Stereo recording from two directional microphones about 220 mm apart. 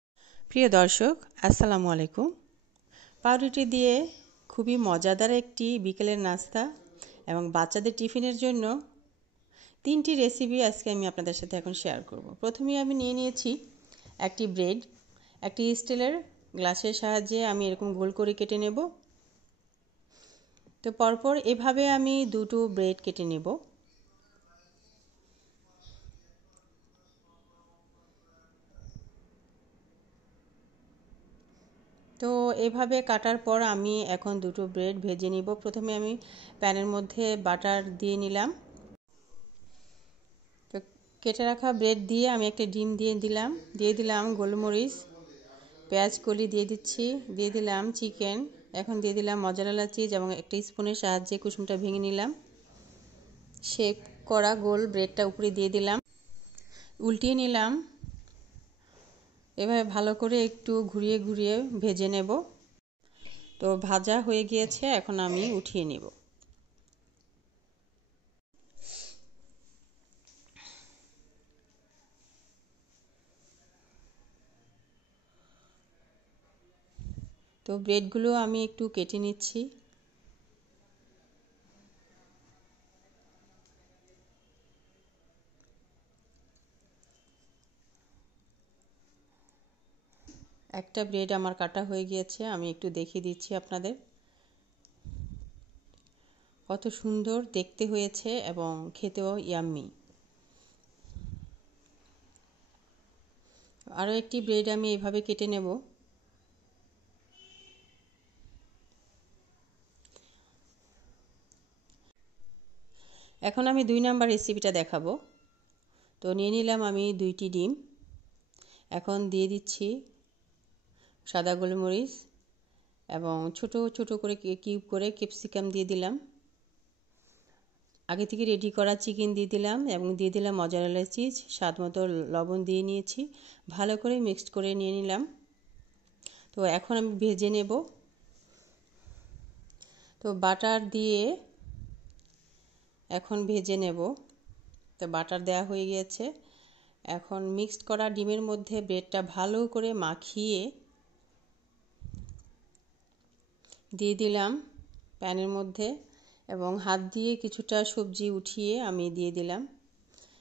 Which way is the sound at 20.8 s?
25° right (ahead or behind).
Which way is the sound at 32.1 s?
20° right (ahead or behind).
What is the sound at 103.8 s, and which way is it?
Speech, 25° right (ahead or behind).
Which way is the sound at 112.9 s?
25° right (ahead or behind).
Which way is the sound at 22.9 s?
30° right (ahead or behind).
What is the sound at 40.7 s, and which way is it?
Speech, 20° right (ahead or behind).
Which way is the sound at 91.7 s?
25° right (ahead or behind).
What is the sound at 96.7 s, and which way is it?
Speech, 25° right (ahead or behind).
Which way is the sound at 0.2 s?
35° right (ahead or behind).